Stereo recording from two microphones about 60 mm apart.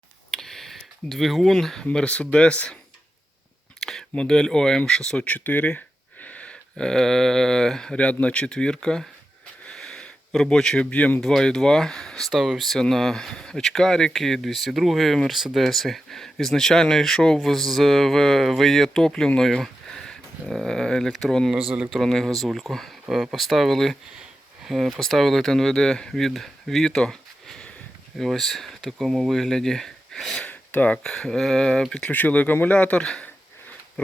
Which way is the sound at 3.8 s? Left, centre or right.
Centre.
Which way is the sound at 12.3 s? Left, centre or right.
Centre.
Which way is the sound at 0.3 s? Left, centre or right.
Centre.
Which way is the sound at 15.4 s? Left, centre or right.
Centre.